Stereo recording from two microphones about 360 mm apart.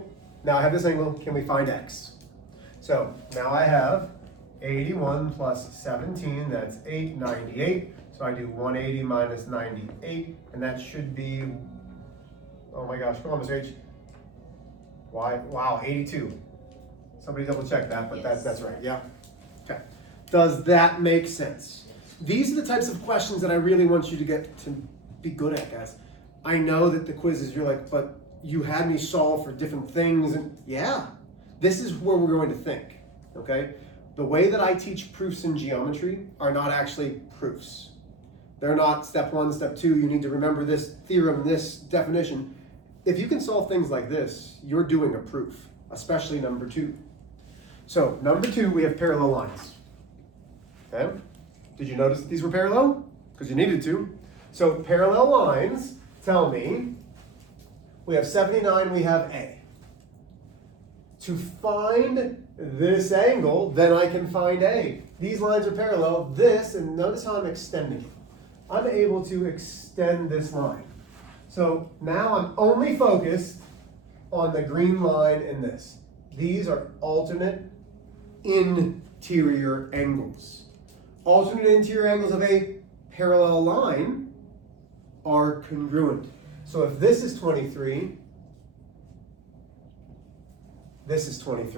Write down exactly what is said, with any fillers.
Now I have this angle, can we find x? So now I have eighty-one plus seventeen, that's eight ninety-eight. So I do one eighty minus ninety-eight, and that should be, oh my gosh, come on, Mister H. Why? Wow, eighty-two. Somebody double check that, but yes. that, that's right, yeah. Okay. Does that make sense? These are the types of questions that I really want you to get to be good at, guys. I know that the quizzes, you're like, but you had me solve for different things, and yeah, this is where we're going to think, okay? The way that I teach proofs in geometry are not actually proofs. They're not step one, step two, you need to remember this theorem, this definition. If you can solve things like this, you're doing a proof, especially number two. So number two, we have parallel lines, okay? Did you notice that these were parallel? Because you needed to. So parallel lines tell me, we have seventy-nine, we have A. To find this angle, then I can find A. These lines are parallel, this, and notice how I'm extending it. I'm able to extend this line. So now I'm only focused on the green line and this. These are alternate interior angles. Alternate interior angles of a parallel line are congruent. So if this is twenty-three, this is twenty-three.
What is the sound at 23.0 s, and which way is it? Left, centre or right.
Speech, centre.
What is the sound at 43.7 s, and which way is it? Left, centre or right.
Speech, centre.